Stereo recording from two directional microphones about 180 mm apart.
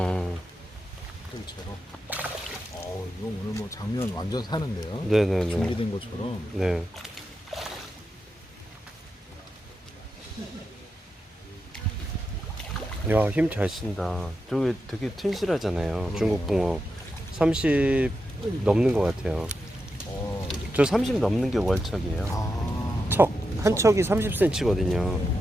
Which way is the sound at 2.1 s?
10° right (ahead or behind).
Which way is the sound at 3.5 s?
20° left (ahead or behind).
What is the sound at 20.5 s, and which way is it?
Speech, 5° right (ahead or behind).